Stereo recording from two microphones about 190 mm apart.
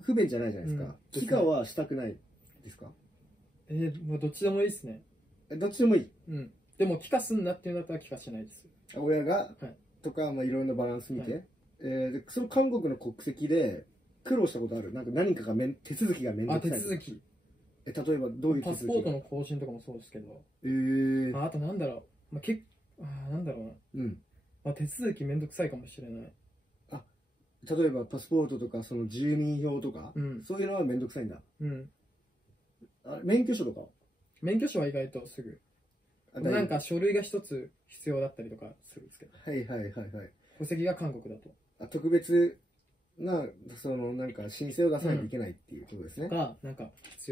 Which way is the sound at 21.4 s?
10° left (ahead or behind).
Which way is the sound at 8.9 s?
25° left (ahead or behind).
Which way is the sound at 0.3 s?
25° left (ahead or behind).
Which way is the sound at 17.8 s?
25° left (ahead or behind).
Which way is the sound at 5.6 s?
25° left (ahead or behind).